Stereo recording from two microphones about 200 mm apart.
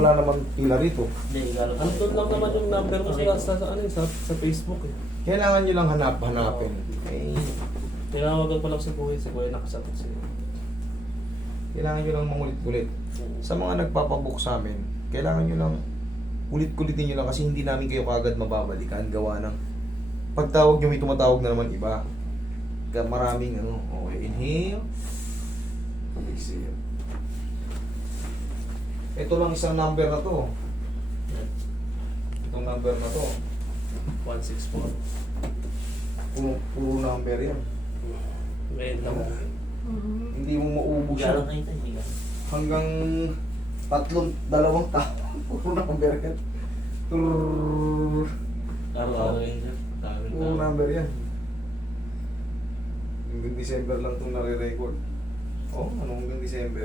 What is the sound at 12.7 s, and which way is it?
A man's voice, 20° right (ahead or behind).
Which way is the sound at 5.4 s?
25° right (ahead or behind).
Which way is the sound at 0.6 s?
20° right (ahead or behind).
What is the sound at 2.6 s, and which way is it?
Speech, 20° left (ahead or behind).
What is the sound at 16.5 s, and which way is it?
Speech, 15° right (ahead or behind).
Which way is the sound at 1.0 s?
10° right (ahead or behind).